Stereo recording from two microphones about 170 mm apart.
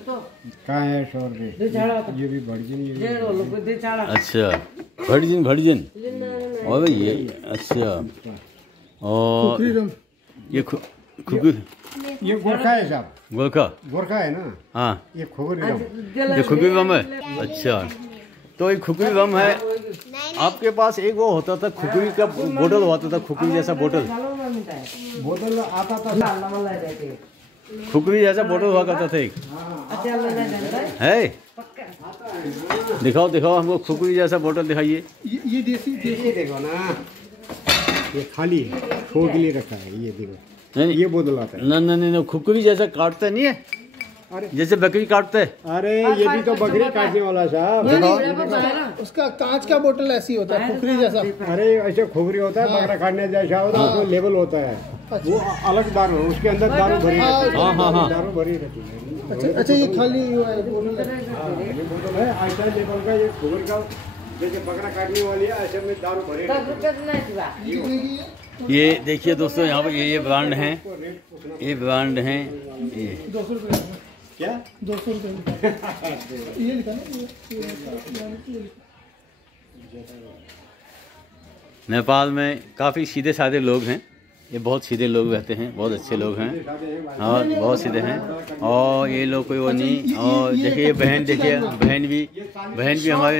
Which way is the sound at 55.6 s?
35° right (ahead or behind).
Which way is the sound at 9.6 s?
30° right (ahead or behind).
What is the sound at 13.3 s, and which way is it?
Speech, 10° right (ahead or behind).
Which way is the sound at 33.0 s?
25° right (ahead or behind).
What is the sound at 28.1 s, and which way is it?
A man's voice, 30° right (ahead or behind).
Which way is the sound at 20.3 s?
10° right (ahead or behind).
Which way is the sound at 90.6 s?
15° right (ahead or behind).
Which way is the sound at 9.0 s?
25° right (ahead or behind).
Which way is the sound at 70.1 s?
10° right (ahead or behind).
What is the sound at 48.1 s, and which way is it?
A woman's voice, 90° right.